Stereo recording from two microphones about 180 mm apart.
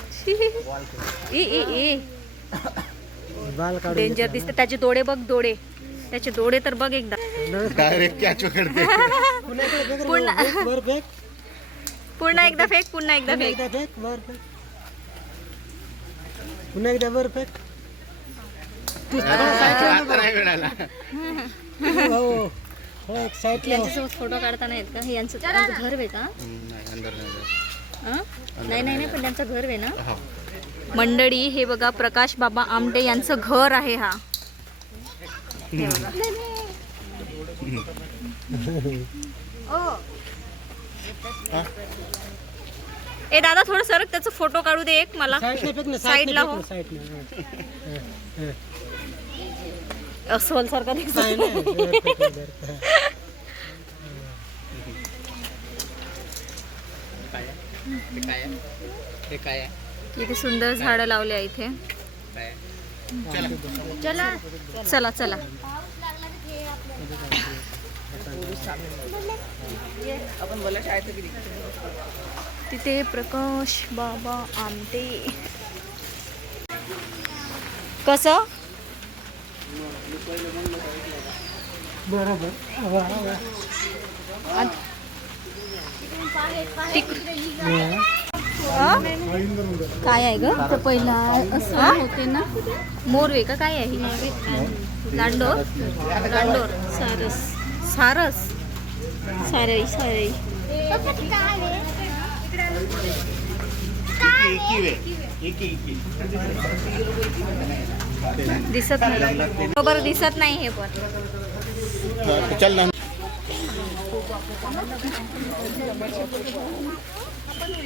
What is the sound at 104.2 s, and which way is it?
Children playing, 15° left (ahead or behind).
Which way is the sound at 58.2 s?
50° left (ahead or behind).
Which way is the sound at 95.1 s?
Centre (ahead or behind).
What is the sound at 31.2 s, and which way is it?
Speech, 25° left (ahead or behind).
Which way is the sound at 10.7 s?
40° left (ahead or behind).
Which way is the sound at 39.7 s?
20° left (ahead or behind).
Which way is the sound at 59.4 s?
65° left (ahead or behind).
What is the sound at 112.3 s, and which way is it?
Speech, 35° right (ahead or behind).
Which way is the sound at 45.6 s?
30° left (ahead or behind).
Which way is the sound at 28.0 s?
45° left (ahead or behind).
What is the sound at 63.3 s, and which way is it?
Speech, 75° left (ahead or behind).